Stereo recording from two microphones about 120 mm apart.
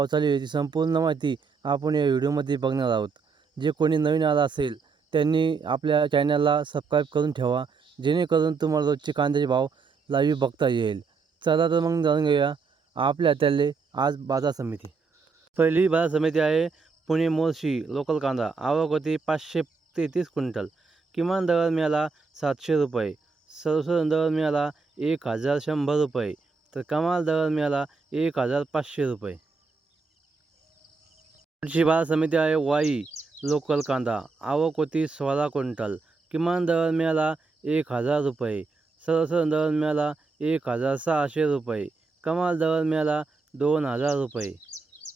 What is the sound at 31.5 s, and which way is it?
Speech, 10° right (ahead or behind).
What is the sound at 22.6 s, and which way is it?
Speech, 5° right (ahead or behind).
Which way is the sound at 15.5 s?
15° right (ahead or behind).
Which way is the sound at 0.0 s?
40° right (ahead or behind).